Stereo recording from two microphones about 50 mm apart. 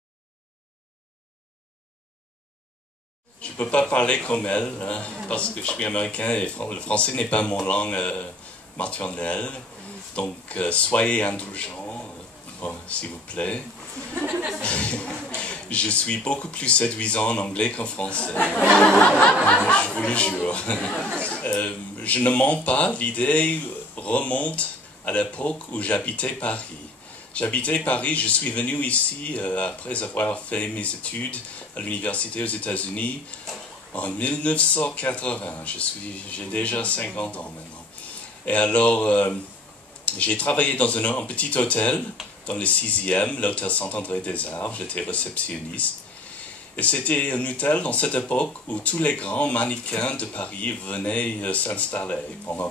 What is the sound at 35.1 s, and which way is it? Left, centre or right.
Speech, left.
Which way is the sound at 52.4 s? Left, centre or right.
Left.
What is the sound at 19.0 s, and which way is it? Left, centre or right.
Speech, left.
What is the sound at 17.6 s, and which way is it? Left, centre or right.
Speech, left.